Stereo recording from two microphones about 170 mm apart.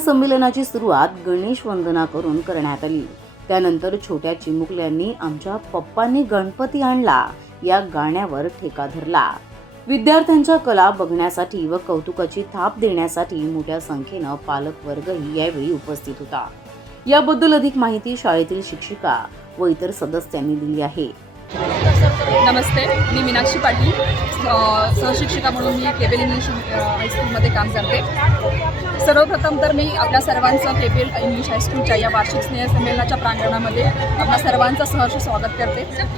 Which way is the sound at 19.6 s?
15° right (ahead or behind).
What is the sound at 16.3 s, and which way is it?
A woman's voice, 25° right (ahead or behind).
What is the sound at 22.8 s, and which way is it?
Speech, 5° left (ahead or behind).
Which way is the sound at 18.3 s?
20° right (ahead or behind).